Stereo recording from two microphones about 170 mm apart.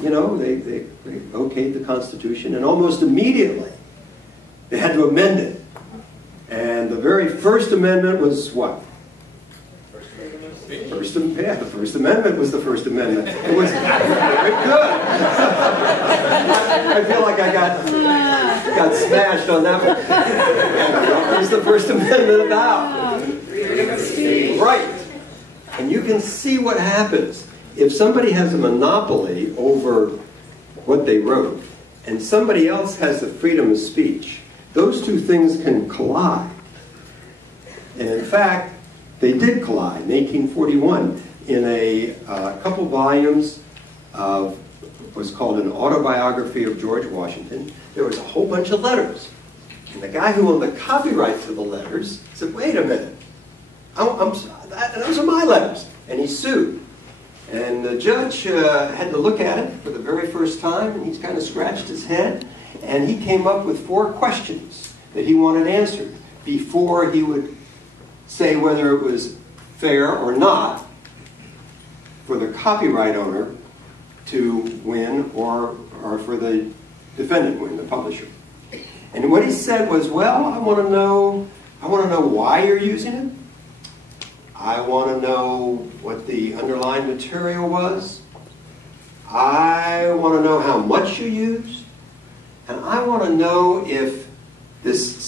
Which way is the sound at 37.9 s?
15° right (ahead or behind).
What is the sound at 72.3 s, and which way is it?
Speech, 15° right (ahead or behind).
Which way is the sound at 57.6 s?
15° right (ahead or behind).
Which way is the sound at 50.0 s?
10° right (ahead or behind).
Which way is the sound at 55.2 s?
15° right (ahead or behind).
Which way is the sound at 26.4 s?
15° right (ahead or behind).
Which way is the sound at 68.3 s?
15° right (ahead or behind).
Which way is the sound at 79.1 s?
15° right (ahead or behind).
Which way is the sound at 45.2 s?
15° right (ahead or behind).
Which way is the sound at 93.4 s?
10° right (ahead or behind).